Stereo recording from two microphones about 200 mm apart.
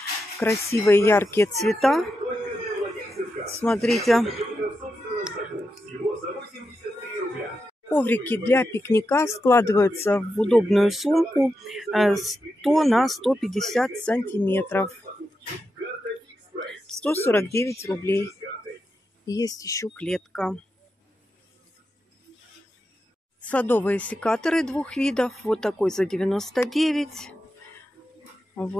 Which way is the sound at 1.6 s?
Centre (ahead or behind).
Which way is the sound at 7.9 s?
10° left (ahead or behind).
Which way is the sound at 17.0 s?
10° left (ahead or behind).